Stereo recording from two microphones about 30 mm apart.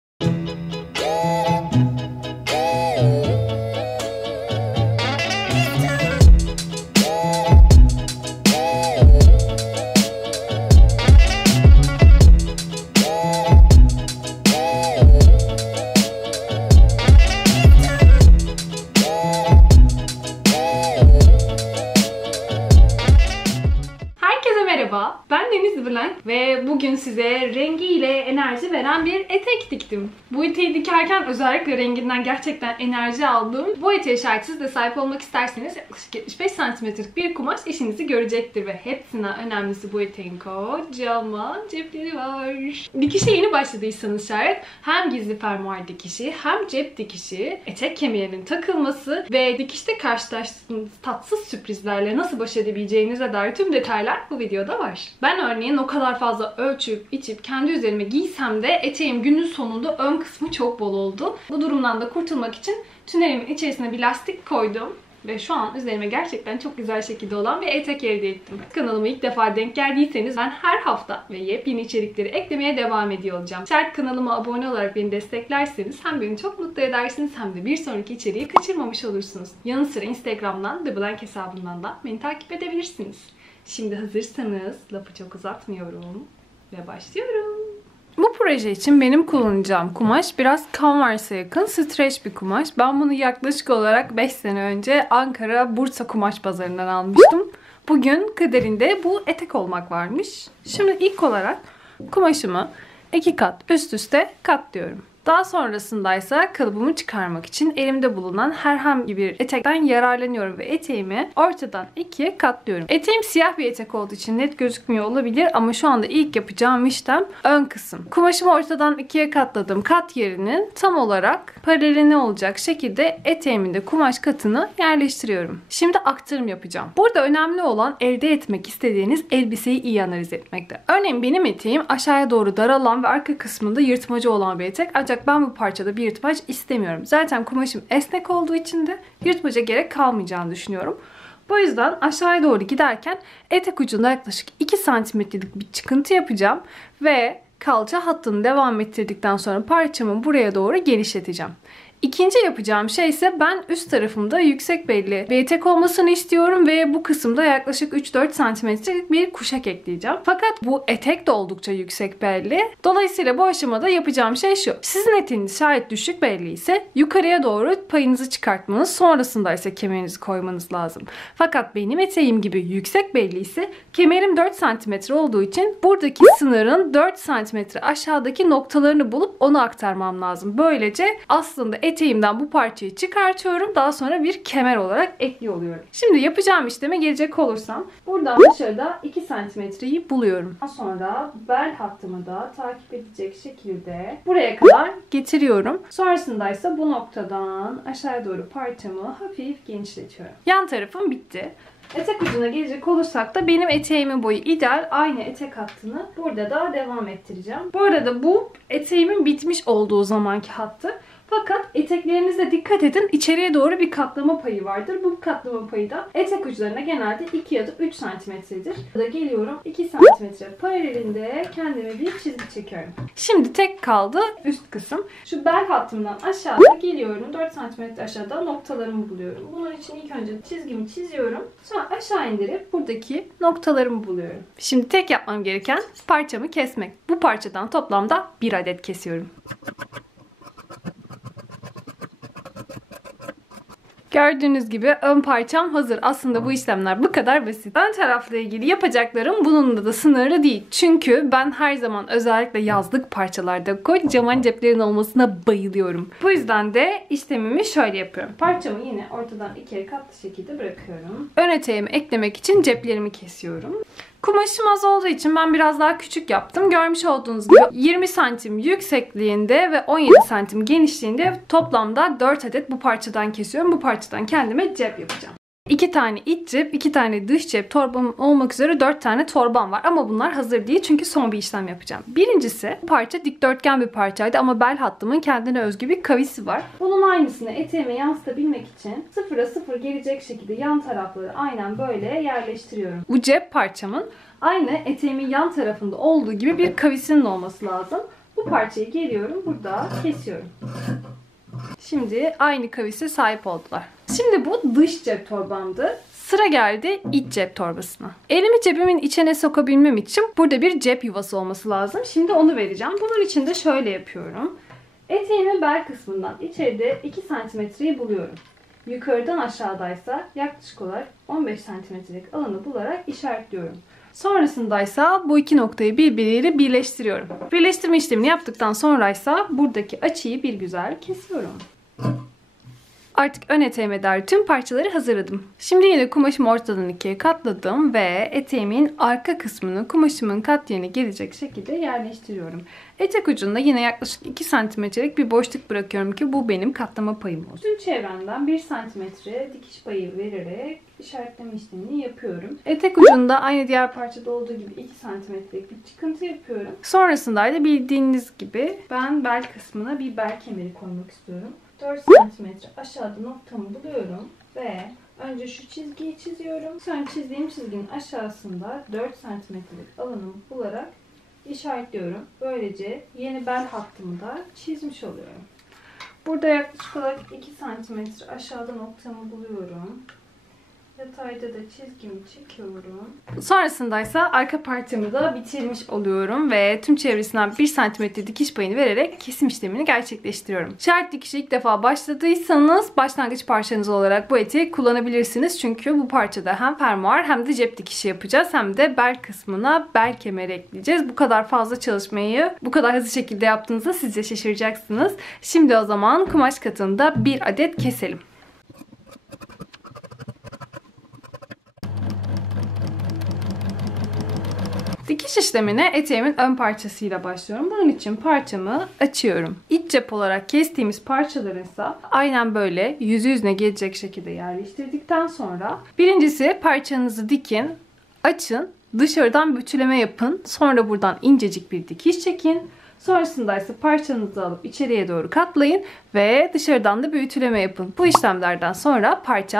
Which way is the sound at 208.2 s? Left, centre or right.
Left.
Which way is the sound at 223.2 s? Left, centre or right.
Centre.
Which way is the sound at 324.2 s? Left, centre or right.
Centre.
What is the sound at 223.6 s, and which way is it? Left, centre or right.
Speech, centre.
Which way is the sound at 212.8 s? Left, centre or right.
Left.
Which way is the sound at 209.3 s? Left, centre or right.
Left.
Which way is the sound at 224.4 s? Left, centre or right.
Left.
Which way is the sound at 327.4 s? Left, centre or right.
Left.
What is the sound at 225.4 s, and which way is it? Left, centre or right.
Speech, centre.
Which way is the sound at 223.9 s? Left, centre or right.
Centre.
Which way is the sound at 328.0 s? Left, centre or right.
Centre.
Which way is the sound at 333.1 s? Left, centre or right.
Centre.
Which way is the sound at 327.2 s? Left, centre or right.
Centre.